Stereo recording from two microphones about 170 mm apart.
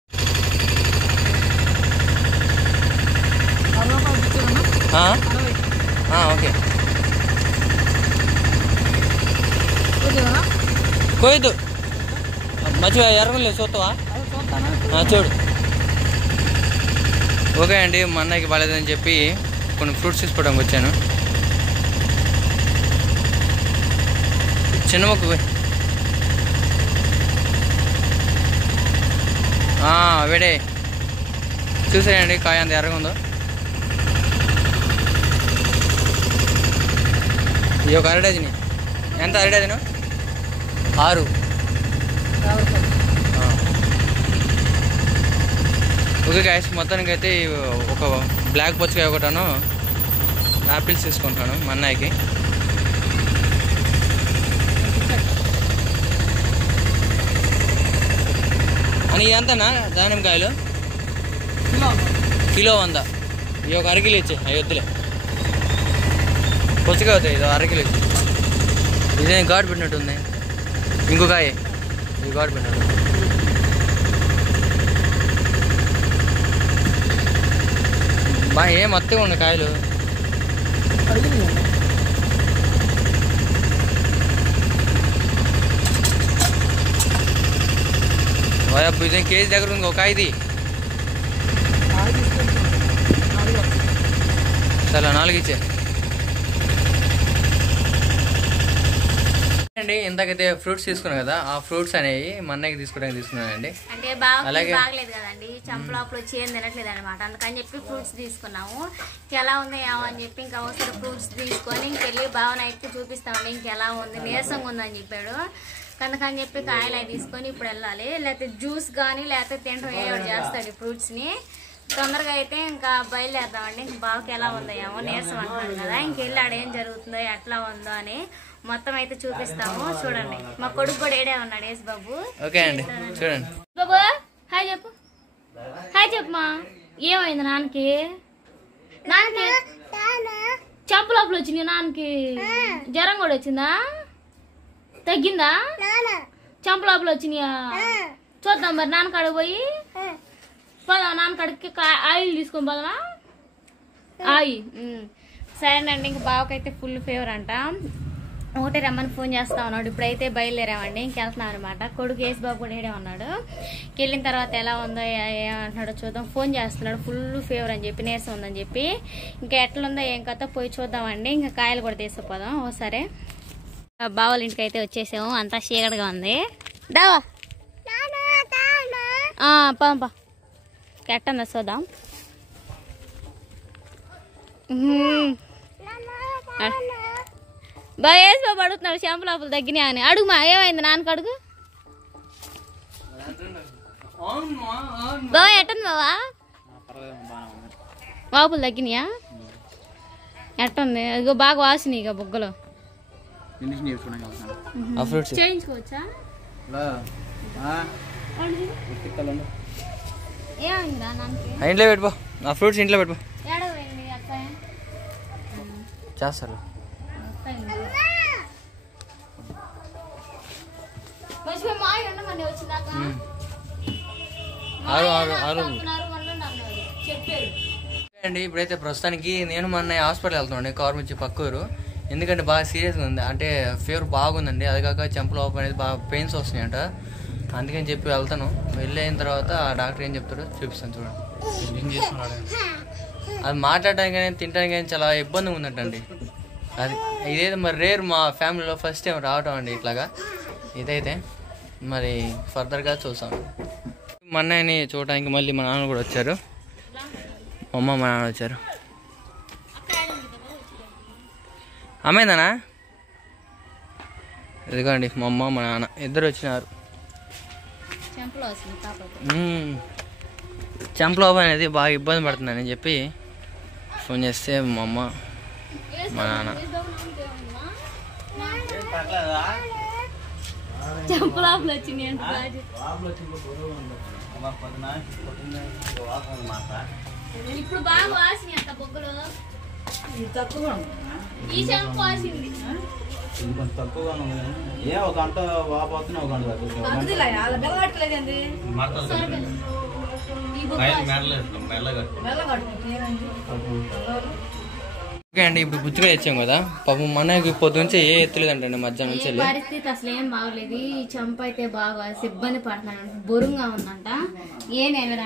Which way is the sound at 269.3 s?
Centre (ahead or behind).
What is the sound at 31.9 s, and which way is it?
Speech, 5° left (ahead or behind).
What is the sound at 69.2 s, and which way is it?
Speech, 5° right (ahead or behind).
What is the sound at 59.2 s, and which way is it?
Speech, 35° left (ahead or behind).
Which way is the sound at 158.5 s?
10° left (ahead or behind).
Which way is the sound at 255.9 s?
20° left (ahead or behind).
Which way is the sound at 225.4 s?
5° right (ahead or behind).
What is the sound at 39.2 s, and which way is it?
Speech, centre (ahead or behind).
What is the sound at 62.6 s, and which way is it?
Speech, 35° left (ahead or behind).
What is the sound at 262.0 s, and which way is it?
Speech, 15° left (ahead or behind).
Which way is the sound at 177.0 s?
20° right (ahead or behind).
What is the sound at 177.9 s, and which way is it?
Child singing, 10° right (ahead or behind).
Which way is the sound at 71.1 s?
15° left (ahead or behind).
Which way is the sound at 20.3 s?
5° right (ahead or behind).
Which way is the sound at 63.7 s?
45° left (ahead or behind).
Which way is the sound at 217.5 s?
65° right (ahead or behind).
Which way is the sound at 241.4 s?
20° right (ahead or behind).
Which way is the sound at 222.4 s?
5° right (ahead or behind).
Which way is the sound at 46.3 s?
5° right (ahead or behind).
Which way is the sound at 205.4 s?
70° right (ahead or behind).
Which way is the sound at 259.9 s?
40° left (ahead or behind).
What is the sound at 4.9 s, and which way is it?
Vehicle, 25° left (ahead or behind).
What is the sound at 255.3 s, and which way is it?
Speech, 45° left (ahead or behind).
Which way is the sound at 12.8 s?
30° left (ahead or behind).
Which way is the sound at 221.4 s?
15° right (ahead or behind).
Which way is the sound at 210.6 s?
10° right (ahead or behind).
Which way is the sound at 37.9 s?
25° right (ahead or behind).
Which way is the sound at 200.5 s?
Centre (ahead or behind).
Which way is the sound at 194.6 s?
Centre (ahead or behind).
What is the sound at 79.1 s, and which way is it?
Speech, 45° left (ahead or behind).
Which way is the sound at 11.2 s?
35° left (ahead or behind).